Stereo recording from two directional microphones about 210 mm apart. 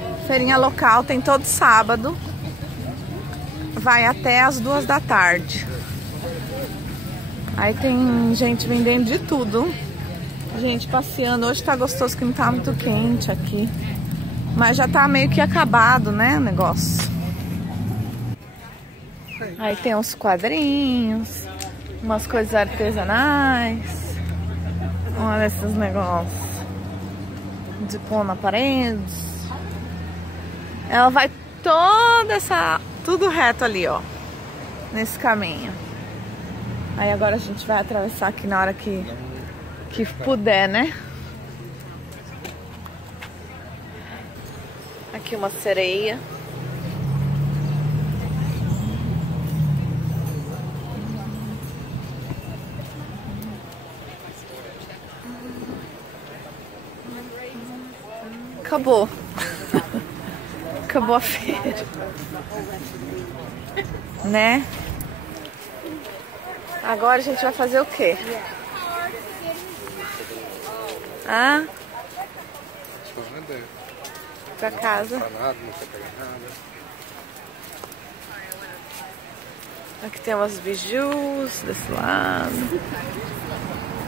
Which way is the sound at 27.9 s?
10° right (ahead or behind).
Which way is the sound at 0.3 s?
20° right (ahead or behind).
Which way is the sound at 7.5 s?
20° right (ahead or behind).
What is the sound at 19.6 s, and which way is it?
Speech, 10° right (ahead or behind).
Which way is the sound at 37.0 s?
25° right (ahead or behind).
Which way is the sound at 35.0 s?
15° right (ahead or behind).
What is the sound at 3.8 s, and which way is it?
Speech, 15° right (ahead or behind).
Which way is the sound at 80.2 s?
5° left (ahead or behind).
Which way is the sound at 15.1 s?
5° right (ahead or behind).